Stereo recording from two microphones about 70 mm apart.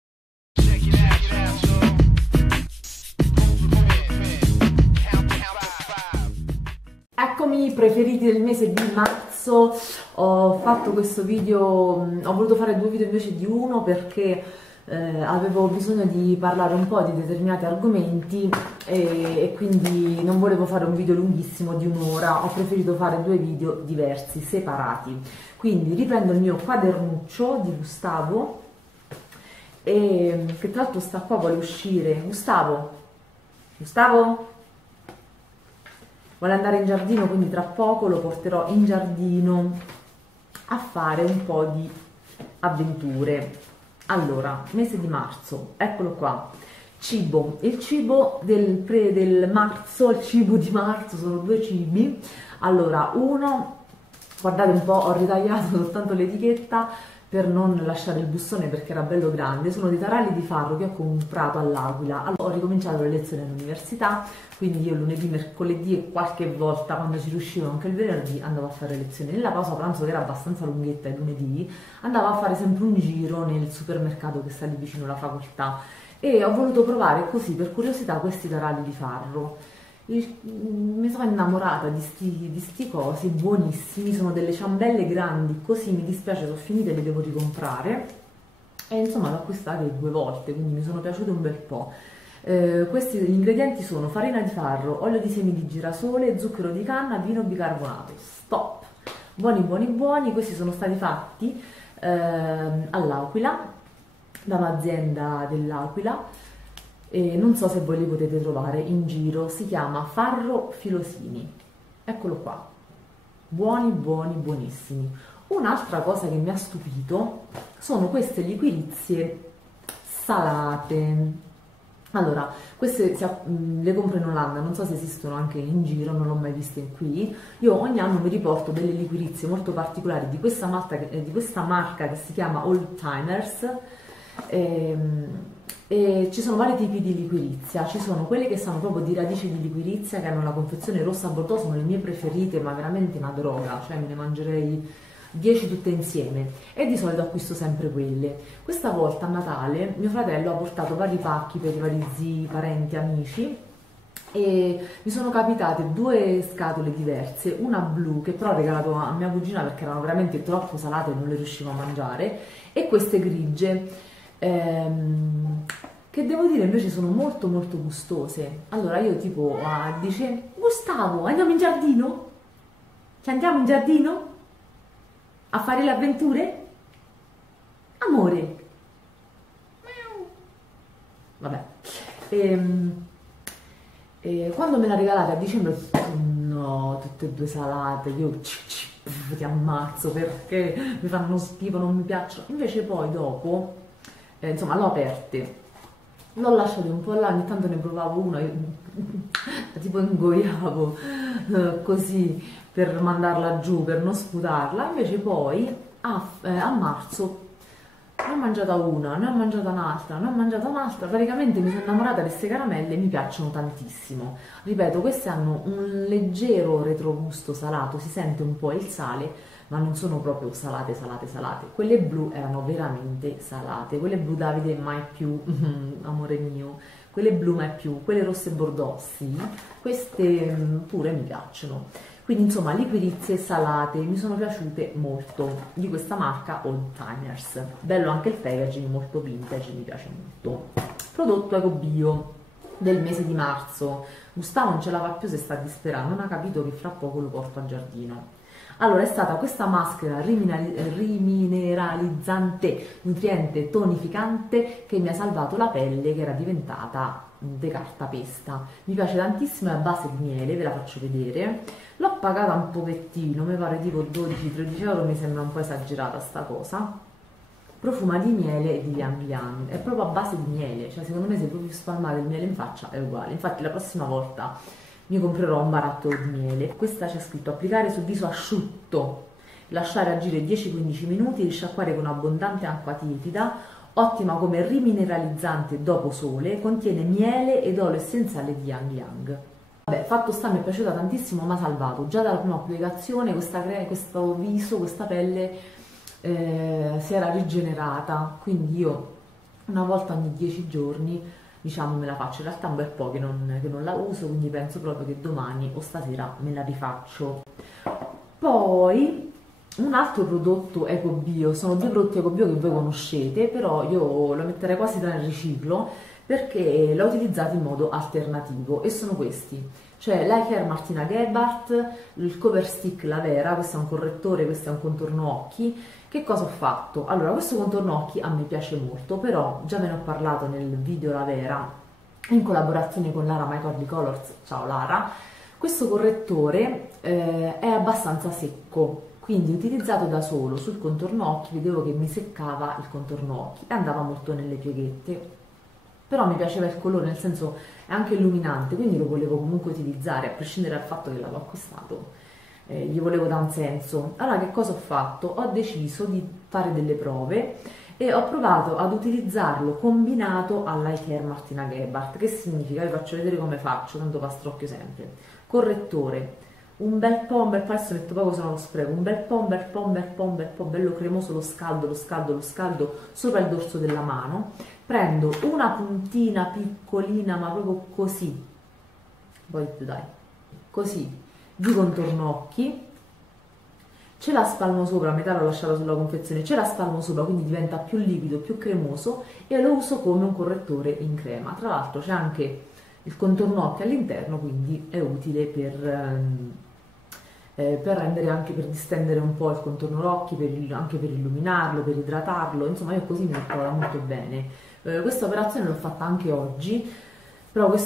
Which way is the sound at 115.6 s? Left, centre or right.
Centre.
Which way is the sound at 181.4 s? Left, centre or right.
Centre.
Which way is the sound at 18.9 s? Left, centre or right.
Left.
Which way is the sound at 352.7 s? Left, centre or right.
Centre.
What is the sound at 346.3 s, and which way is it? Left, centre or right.
Speech, centre.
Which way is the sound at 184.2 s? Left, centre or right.
Centre.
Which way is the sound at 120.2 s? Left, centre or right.
Centre.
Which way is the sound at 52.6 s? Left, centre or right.
Centre.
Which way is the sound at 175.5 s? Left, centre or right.
Centre.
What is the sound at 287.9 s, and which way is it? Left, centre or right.
A woman's voice, centre.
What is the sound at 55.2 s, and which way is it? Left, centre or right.
Speech, centre.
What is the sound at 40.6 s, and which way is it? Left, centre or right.
A woman's voice, centre.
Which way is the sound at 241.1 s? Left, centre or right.
Centre.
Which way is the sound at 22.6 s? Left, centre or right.
Centre.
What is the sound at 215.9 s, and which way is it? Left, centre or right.
Speech, centre.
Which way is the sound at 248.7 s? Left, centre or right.
Centre.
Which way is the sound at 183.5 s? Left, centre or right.
Centre.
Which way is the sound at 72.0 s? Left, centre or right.
Centre.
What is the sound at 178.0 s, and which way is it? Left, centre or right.
Speech, centre.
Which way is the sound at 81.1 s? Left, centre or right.
Centre.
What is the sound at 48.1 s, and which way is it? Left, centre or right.
Speech, centre.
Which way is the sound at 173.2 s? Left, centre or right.
Centre.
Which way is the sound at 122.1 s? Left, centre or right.
Centre.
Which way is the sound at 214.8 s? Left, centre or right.
Centre.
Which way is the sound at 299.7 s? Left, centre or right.
Centre.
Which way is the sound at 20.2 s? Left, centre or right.
Centre.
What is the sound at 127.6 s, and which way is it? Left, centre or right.
Speech, centre.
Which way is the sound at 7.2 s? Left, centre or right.
Centre.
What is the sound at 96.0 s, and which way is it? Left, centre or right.
Speech, centre.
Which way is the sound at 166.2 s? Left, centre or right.
Centre.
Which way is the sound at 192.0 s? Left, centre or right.
Centre.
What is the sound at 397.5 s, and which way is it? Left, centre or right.
Speech, centre.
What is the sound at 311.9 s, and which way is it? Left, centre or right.
Speech, centre.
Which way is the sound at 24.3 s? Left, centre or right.
Centre.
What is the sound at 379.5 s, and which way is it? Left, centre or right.
Speech, centre.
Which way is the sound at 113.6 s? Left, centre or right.
Centre.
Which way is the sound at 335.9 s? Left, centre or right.
Centre.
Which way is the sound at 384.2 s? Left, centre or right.
Centre.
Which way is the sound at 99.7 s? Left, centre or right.
Centre.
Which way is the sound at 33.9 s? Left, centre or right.
Centre.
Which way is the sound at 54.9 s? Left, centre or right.
Centre.